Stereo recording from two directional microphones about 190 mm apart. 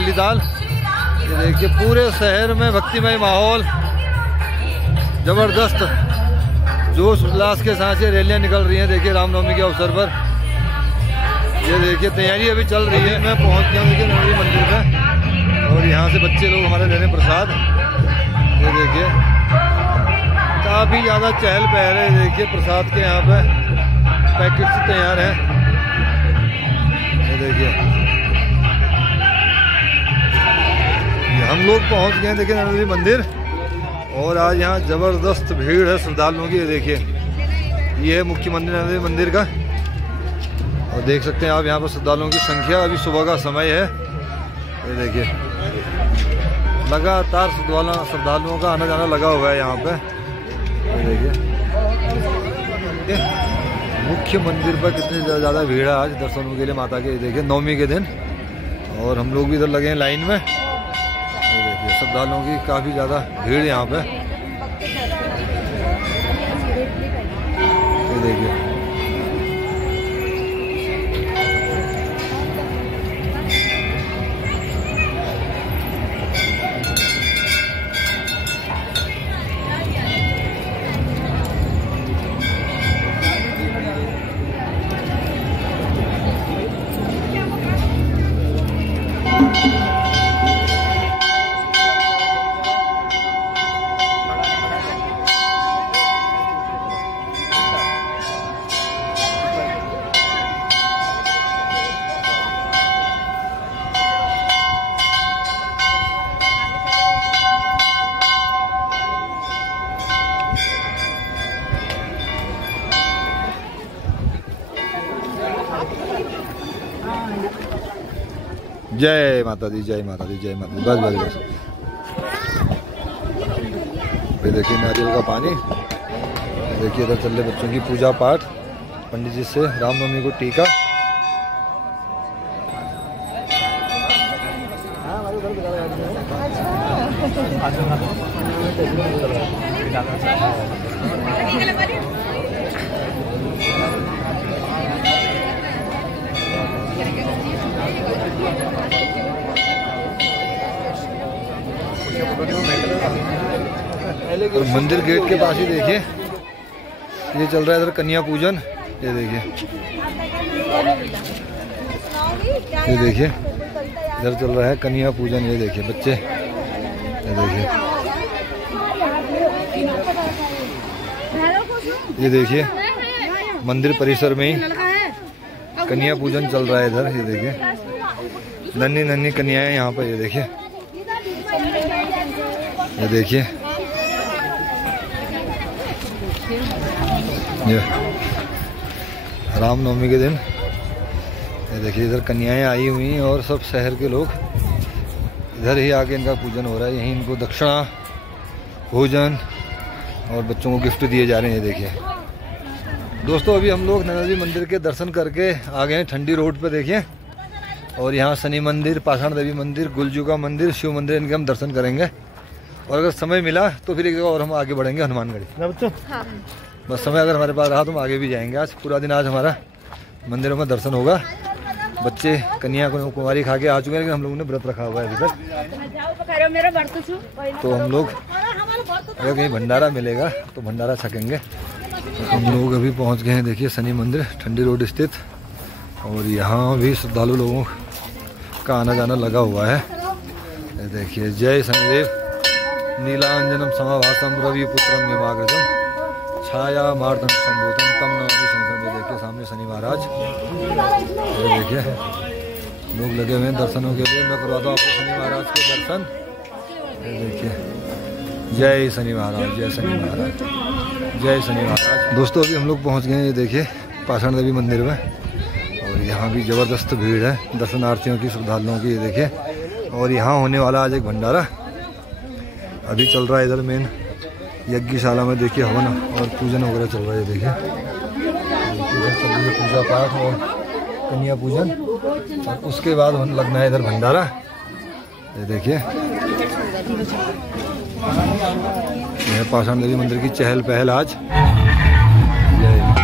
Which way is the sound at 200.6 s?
Centre (ahead or behind).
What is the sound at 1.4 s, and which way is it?
Speech, 5° right (ahead or behind).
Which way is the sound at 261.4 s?
25° right (ahead or behind).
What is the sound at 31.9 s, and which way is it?
Speech, 20° left (ahead or behind).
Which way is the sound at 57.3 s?
Centre (ahead or behind).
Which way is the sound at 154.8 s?
Centre (ahead or behind).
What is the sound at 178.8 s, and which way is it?
Speech, 15° right (ahead or behind).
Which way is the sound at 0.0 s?
Centre (ahead or behind).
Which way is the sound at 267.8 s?
10° right (ahead or behind).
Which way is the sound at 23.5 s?
30° right (ahead or behind).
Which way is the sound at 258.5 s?
10° right (ahead or behind).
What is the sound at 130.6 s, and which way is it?
Church bell, 65° right (ahead or behind).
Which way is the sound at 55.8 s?
Centre (ahead or behind).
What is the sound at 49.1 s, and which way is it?
Speech, 15° right (ahead or behind).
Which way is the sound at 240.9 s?
Centre (ahead or behind).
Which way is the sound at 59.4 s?
Centre (ahead or behind).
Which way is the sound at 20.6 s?
Centre (ahead or behind).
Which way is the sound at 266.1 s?
Centre (ahead or behind).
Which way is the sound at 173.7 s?
Centre (ahead or behind).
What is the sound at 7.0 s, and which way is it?
Speech, centre (ahead or behind).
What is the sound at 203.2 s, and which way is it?
A man's voice, centre (ahead or behind).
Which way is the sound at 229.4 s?
5° left (ahead or behind).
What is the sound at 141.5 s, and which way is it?
Speech, 55° right (ahead or behind).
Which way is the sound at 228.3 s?
65° right (ahead or behind).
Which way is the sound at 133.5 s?
70° right (ahead or behind).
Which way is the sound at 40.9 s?
Centre (ahead or behind).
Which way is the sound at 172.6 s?
65° right (ahead or behind).